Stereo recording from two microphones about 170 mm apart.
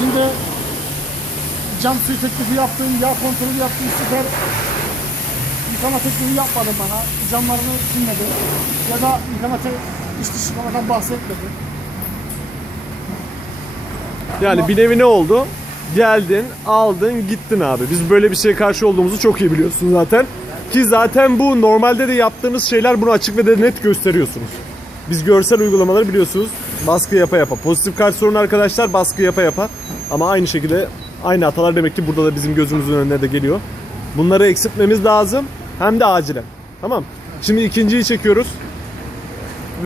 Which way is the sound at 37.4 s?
15° left (ahead or behind).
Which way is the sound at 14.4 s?
Centre (ahead or behind).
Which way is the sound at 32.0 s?
15° left (ahead or behind).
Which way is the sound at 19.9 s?
10° left (ahead or behind).